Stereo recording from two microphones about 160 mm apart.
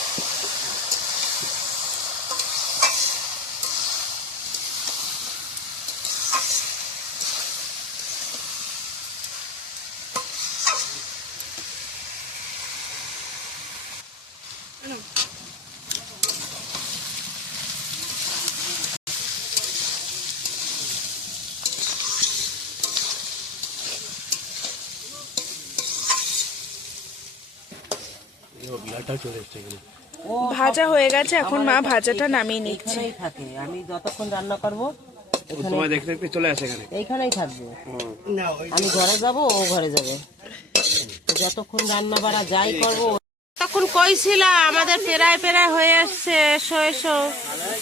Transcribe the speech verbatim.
ভাজা হয়ে গেছে, এখন মা ভাজাটা নামিয়ে নিচ্ছে। থাকে আমি যতক্ষণ রান্না করবো সময় দেখতে দেখতে চলে আসে এখানে, এইখানেই থাকবে। আমি ঘরে যাব, ও ঘরে যাবে। যতক্ষণ রান্না বাড়া যাই করবো। তখন কইছিলা আমাদের পেরায় পেরায় হয়ে আসছে, এসো এসো।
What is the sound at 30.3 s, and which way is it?
Speech, 5° left (ahead or behind).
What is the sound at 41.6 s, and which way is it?
Stir, 30° left (ahead or behind).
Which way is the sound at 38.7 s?
25° left (ahead or behind).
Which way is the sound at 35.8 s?
35° right (ahead or behind).